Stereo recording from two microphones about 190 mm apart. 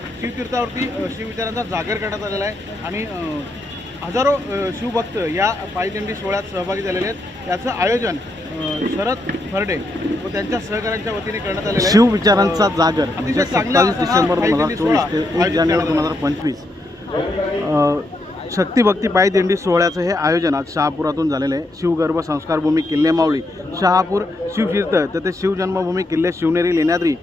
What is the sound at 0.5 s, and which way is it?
Speech, 15° right (ahead or behind).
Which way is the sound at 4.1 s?
15° right (ahead or behind).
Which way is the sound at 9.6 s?
15° right (ahead or behind).